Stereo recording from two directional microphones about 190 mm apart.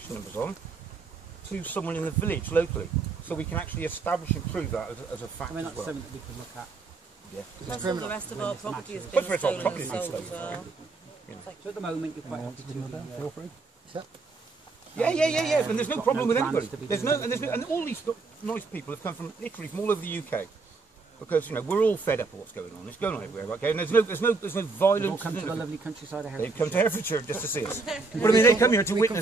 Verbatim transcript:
numbers on to someone in the village locally, so we can actually establish and prove that as, as a fact. I mean, that's as well. Something that we can look at. Yeah. Plus all the rest of our property has been stolen and sold as well. So at the moment you're quite happy to do that. Feel free. Yeah, yeah, yeah, yeah. And there's no problem with anybody. There's no, and there's no, and all these nice people have come from literally from all over the U K, because you know we're all fed up with what's going on. It's going on everywhere, okay? And there's no, there's no, there's no violence. They've all come to the lovely countryside of Herefordshire. They've come to Herefordshire just to see us. But I mean, they come here to witness.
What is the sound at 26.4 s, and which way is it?
Speech, 10° left (ahead or behind).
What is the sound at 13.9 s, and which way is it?
Speech, 25° right (ahead or behind).